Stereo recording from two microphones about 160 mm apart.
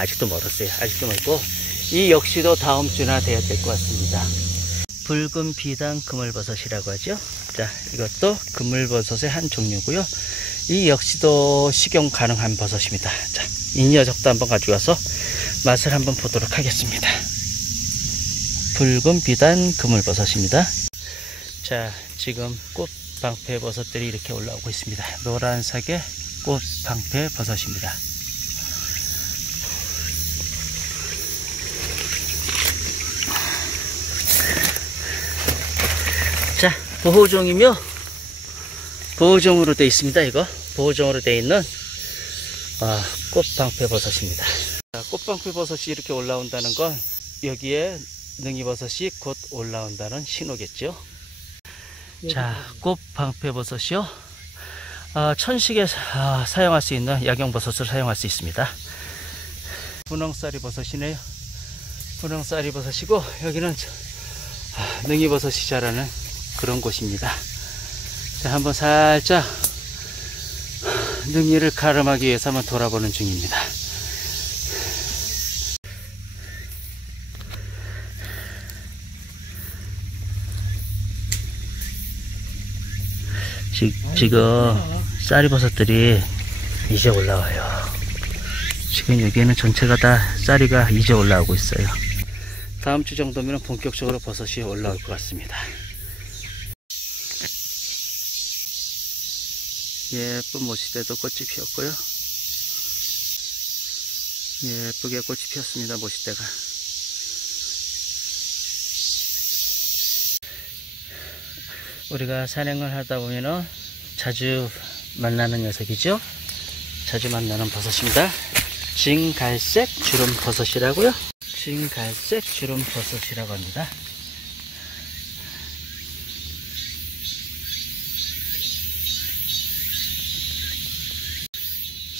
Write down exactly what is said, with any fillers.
아직도 멀었어요. 아직도 멀고 이 역시도 다음 주나 돼야 될 것 같습니다. 붉은 비단 그물버섯이라고 하죠. 자, 이것도 그물버섯의 한 종류고요. 이 역시도 식용 가능한 버섯입니다. 자, 이 녀석도 한번 가져가서 맛을 한번 보도록 하겠습니다. 붉은 비단 그물버섯입니다. 자, 지금 꽃 방패버섯들이 이렇게 올라오고 있습니다. 노란색의 꽃 방패버섯입니다. 자, 보호종이며 보호종으로 되어 있습니다. 이거 보호종으로 되어 있는 아, 꽃방패버섯입니다. 꽃방패버섯이 이렇게 올라온다는 건 여기에 능이버섯이 곧 올라온다는 신호겠죠. 자, 꽃방패버섯이요. 아, 천식에 아, 사용할 수 있는 약용버섯을 사용할 수 있습니다. 분홍쌀이 버섯이네요. 분홍쌀이 버섯이고 여기는 아, 능이버섯이 자라는 그런 곳입니다. 자, 한번 살짝 능이를 가름하기 위해서 한번 돌아보는 중입니다. 지, 지금 쌀이버섯들이 이제 올라와요. 지금 여기에는 전체가 다 쌀이가 이제 올라오고 있어요. 다음 주 정도면 본격적으로 버섯이 올라올 것 같습니다. 예쁜 모시대도 꽃이 피었고요. 예쁘게 꽃이 피었습니다. 모시대가. 우리가 산행을 하다 보면은 자주 만나는 녀석이죠. 자주 만나는 버섯입니다. 진갈색 주름버섯이라고요. 진갈색 주름버섯이라고 합니다.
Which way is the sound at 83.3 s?
5° left (ahead or behind).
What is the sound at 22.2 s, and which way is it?
Cricket, 5° right (ahead or behind).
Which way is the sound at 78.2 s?
Centre (ahead or behind).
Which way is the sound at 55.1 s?
5° left (ahead or behind).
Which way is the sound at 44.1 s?
20° right (ahead or behind).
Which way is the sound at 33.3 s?
20° left (ahead or behind).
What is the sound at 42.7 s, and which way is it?
Cricket, 10° right (ahead or behind).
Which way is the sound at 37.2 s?
15° left (ahead or behind).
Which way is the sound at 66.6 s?
10° right (ahead or behind).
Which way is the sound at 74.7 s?
Centre (ahead or behind).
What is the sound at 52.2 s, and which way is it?
Speech, centre (ahead or behind).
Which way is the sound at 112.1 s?
Centre (ahead or behind).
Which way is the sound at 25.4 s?
Centre (ahead or behind).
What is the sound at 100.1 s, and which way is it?
Speech, centre (ahead or behind).